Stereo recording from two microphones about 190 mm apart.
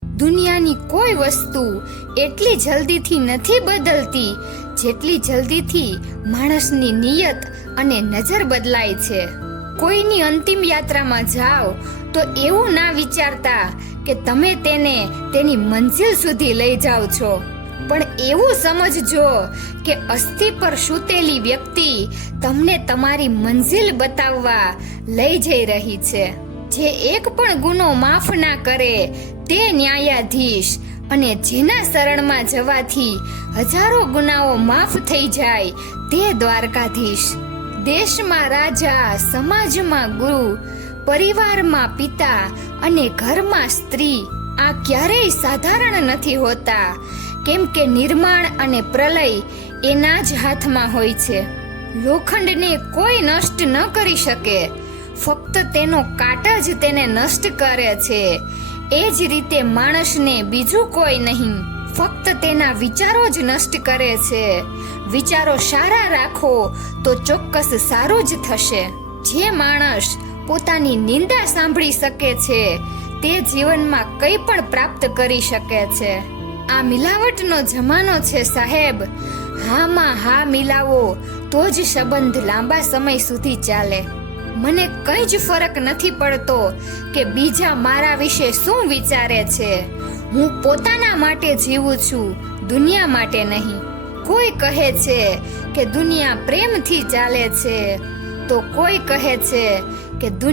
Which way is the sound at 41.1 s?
60° right (ahead or behind).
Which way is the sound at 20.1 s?
60° right (ahead or behind).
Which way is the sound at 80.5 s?
60° right (ahead or behind).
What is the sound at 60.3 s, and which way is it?
Speech, 60° right (ahead or behind).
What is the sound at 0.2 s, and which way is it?
Speech, 60° right (ahead or behind).